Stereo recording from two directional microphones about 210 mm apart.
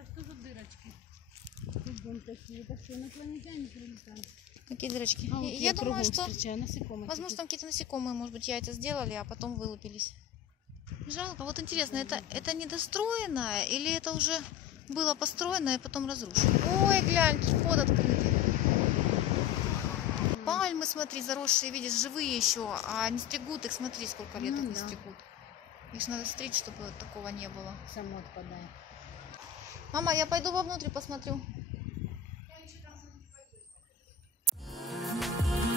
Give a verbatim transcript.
Тоже дырочки. Тут такие, это все инопланетяне прилетают. Какие дырочки? А, я я думаю, что, возможно, там какие-то насекомые, может быть, яйца сделали, а потом вылупились. Жалко. Вот интересно, это, это недостроенное или это уже было построено и потом разрушено? Ой, глянь, вход открытый. Пальмы, смотри, заросшие, видишь, живые еще, а не стригут их, смотри, сколько лет ну, их не да. стригут. Их надо стричь, чтобы такого не было. Само отпадает. Мама, я пойду вовнутрь посмотрю.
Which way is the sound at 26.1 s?
5° right (ahead or behind).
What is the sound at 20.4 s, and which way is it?
Speech, centre (ahead or behind).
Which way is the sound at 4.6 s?
10° left (ahead or behind).